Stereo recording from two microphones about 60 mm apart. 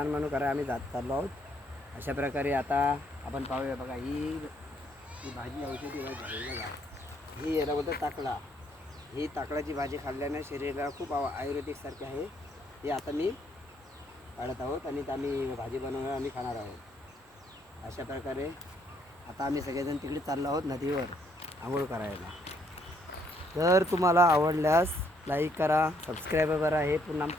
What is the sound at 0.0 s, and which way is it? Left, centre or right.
Speech, right.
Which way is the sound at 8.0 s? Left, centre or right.
Left.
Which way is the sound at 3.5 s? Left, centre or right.
Right.